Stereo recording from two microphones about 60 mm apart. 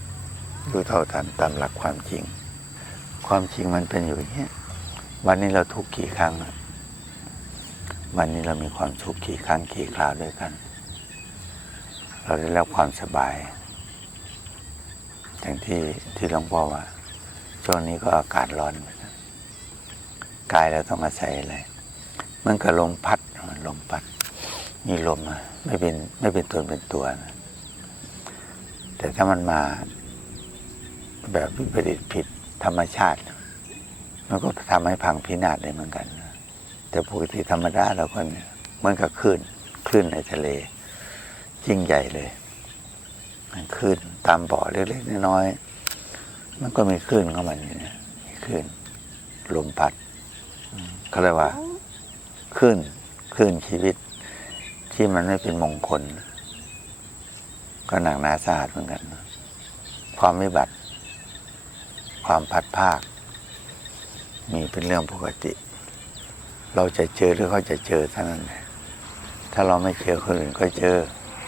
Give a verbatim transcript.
รู้เท่าทันตามหลักความจริงความจริงมันเป็นอยู่อย่างนี้วันนี้เราทุกข์กี่ครั้งวันนี้เรามีความสุขกี่ครั้งกี่คราวด้วยกันเราได้รับความสบายอย่างที่ที่หลวงพ่อว่าช่วงนี้ก็อากาศร้อนกายเราต้องอาศัยอะไรมันก็ลมพัดลมพัดมีลมไม่เป็นไม่เป็นตนเป็นตัวนะแต่ถ้ามันมาแบบวิปริตผิดธรรมชาติมันก็ทำให้พังพินาศได้เหมือนกันแต่ปกติธรรมดาเราก็เหมือนกับคลื่นคลื่นในทะเลยิ่งใหญ่เลยมันคลื่นตามบ่อเล็กๆน้อยๆมันก็มีคลื่นเข้ามาอยู่เนี่ยมีคลื่นลมพัดเขาเรียกว่าคลื่นคลื่นชีวิตที่มันไม่เป็นมงคลก็หนักหนาสาหัสเหมือนกันความวิบัติความพัดภาคมีเป็นเรื่องปกติเราจะเจอหรือเขาจะเจอเท่านั้นถ้าเราไม่เจอคนอื่นก็เจอ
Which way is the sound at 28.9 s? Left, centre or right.
Centre.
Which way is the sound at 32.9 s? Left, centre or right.
Centre.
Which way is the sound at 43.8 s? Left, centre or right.
Centre.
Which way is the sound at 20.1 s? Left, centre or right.
Centre.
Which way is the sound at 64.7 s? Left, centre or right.
Centre.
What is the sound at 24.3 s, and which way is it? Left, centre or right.
Snake, right.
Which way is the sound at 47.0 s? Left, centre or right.
Right.